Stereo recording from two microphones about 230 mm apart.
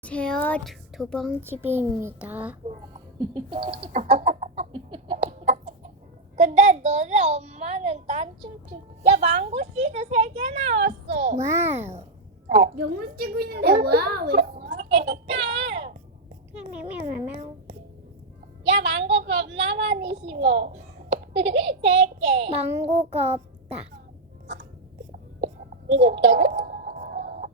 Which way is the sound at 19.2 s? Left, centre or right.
Right.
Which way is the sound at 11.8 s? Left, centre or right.
Right.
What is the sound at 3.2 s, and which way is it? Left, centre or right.
Chicken, right.